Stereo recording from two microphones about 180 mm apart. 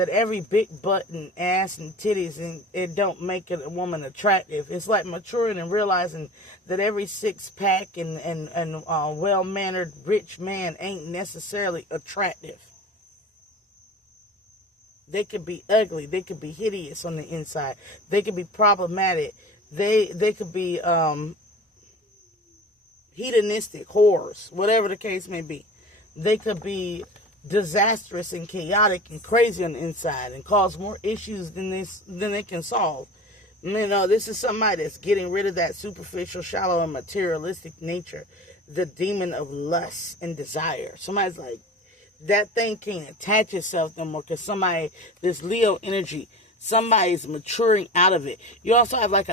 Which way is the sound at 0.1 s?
45° left (ahead or behind).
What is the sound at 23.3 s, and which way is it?
Speech, 45° left (ahead or behind).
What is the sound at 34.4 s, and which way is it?
Speech, 45° left (ahead or behind).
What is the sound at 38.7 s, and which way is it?
Speech, 45° left (ahead or behind).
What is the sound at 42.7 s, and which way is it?
Speech, 40° left (ahead or behind).